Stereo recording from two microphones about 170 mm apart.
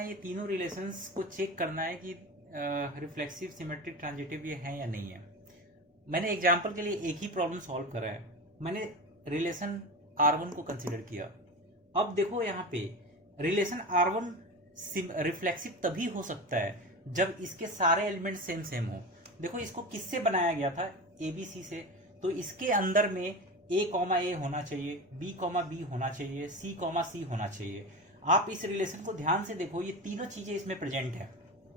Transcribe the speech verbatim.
ये तीनों रिलेशंस को चेक करना है कि रिफ्लेक्सिव, सिमेट्रिक, ट्रांजिटिव ये है या नहीं है। मैंने एग्जांपल के लिए एक ही प्रॉब्लम सॉल्व करा है। मैंने रिलेशन आर वन को कंसिडर किया। अब देखो यहाँ पे रिलेशन आर वन रिफ्लेक्सिव तभी हो सकता है जब इसके सारे एलिमेंट सेम सेम हो। देखो इसको किससे बनाया गया था, ए बी सी से, तो इसके अंदर में ए कॉमा ए होना चाहिए, बी कॉमा बी होना चाहिए, सी कॉमा सी होना चाहिए। आप इस रिलेशन को ध्यान से देखो, ये तीनों चीजें इसमें प्रेजेंट है।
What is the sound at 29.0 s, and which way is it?
Speech, 50° right (ahead or behind).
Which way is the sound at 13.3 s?
50° right (ahead or behind).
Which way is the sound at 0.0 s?
55° right (ahead or behind).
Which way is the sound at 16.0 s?
50° right (ahead or behind).